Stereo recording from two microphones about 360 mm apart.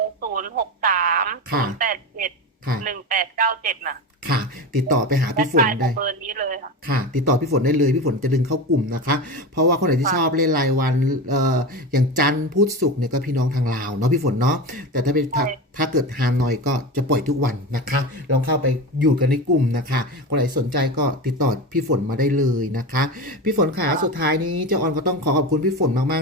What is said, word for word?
ศูนย์หกสามศูนย์แปดเจ็ดหนึ่งแปดเก้าเจ็ดน่ะค่ะติดต่อไปหาพี่ฝนได้เบอร์นี้เลยค่ะค่ะติดต่อพี่ฝนได้เลยพี่ฝนจะดึงเข้ากลุ่มนะคะเพราะว่าคนไหนที่ชอบเล่นรายวันเอ่ออย่างจันทร์พุธศุกร์เนี่ยก็พี่น้องทางลาวเนาะพี่ฝนเนาะแต่ถ้าเป็นถ้าเกิดฮานอยก็จะปล่อยทุกวันนะคะลองเข้าไปอยู่กันในกลุ่มนะคะคนไหนสนใจก็ติดต่อพี่ฝนมาได้เลยนะคะพี่ฝนขาสุดท้ายนี้เจ้าออนก็ต้องขอขอบคุณพี่ฝนมากๆ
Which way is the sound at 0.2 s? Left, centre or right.
Right.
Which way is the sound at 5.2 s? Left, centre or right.
Right.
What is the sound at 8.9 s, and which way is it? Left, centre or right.
Speech, right.